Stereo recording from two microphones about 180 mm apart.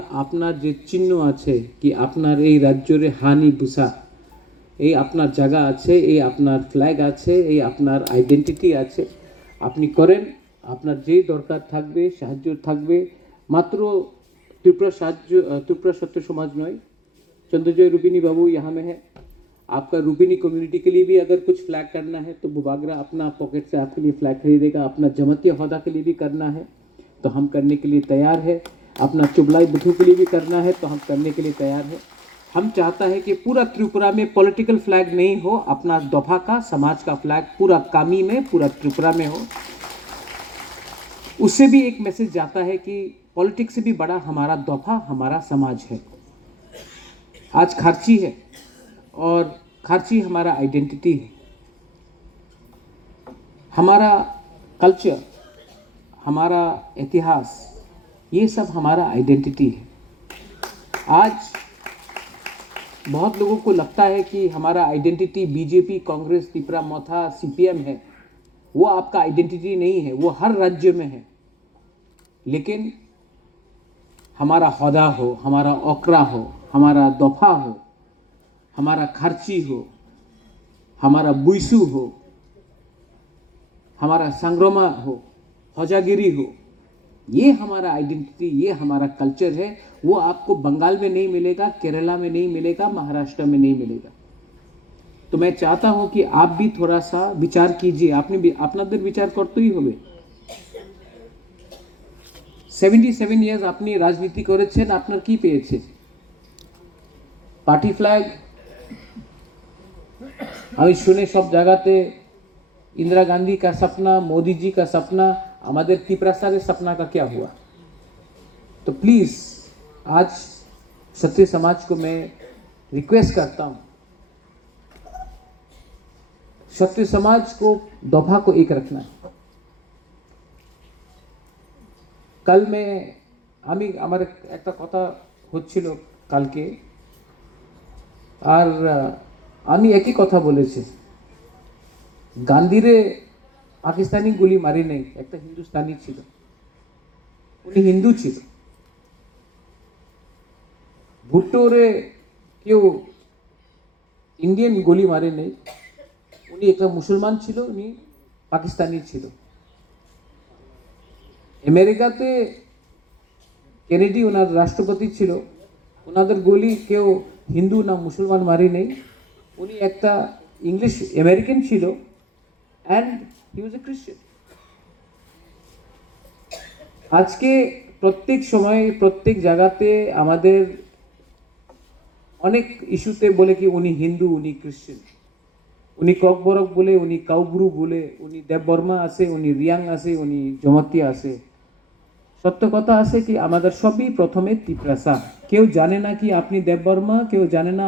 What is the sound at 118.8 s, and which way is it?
A man's voice, 40° right (ahead or behind).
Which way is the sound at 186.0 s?
40° right (ahead or behind).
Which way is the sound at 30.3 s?
45° right (ahead or behind).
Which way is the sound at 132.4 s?
35° right (ahead or behind).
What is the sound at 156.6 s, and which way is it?
Speech, 40° right (ahead or behind).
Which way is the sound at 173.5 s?
40° right (ahead or behind).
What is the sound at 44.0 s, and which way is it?
A man's voice, 40° right (ahead or behind).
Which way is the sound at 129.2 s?
40° right (ahead or behind).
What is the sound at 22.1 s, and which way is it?
Speech, 40° right (ahead or behind).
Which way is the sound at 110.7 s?
40° right (ahead or behind).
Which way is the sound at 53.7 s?
40° right (ahead or behind).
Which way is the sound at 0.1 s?
45° right (ahead or behind).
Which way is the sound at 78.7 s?
40° right (ahead or behind).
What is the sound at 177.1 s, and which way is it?
Speech, 40° right (ahead or behind).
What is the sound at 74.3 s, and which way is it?
A man's voice, 40° right (ahead or behind).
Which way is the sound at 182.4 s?
40° right (ahead or behind).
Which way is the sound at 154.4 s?
40° right (ahead or behind).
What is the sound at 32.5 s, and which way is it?
Speech, 45° right (ahead or behind).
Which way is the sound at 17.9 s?
45° right (ahead or behind).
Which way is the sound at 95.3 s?
40° right (ahead or behind).